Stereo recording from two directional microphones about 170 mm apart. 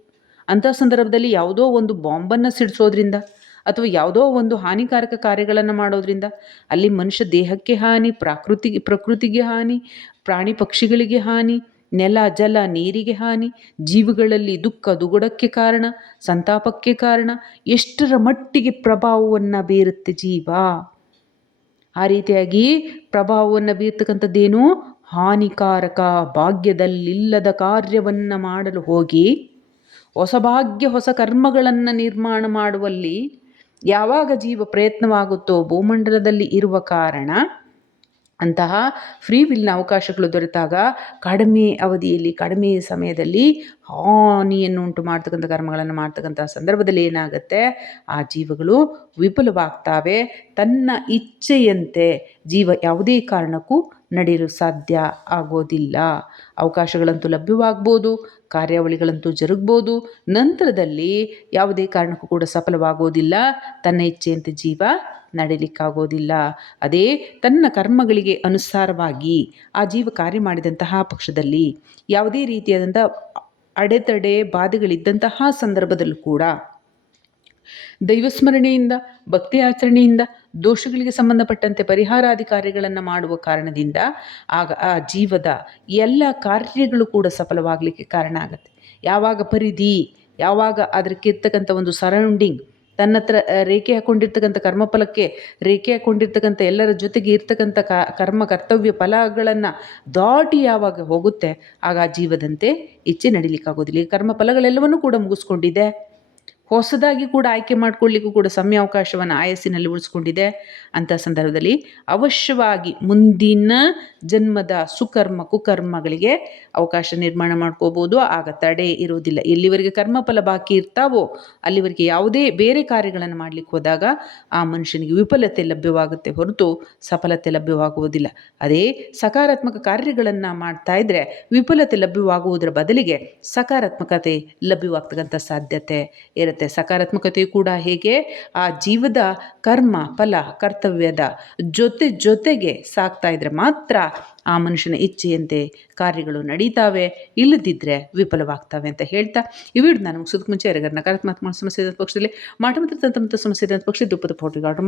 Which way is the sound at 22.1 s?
25° left (ahead or behind).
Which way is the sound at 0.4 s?
30° left (ahead or behind).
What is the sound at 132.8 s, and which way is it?
A woman's voice, 15° left (ahead or behind).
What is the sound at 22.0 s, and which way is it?
A woman's voice, 25° left (ahead or behind).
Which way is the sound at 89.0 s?
25° left (ahead or behind).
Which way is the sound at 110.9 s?
25° left (ahead or behind).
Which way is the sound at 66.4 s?
25° left (ahead or behind).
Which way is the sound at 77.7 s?
25° left (ahead or behind).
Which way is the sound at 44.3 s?
20° left (ahead or behind).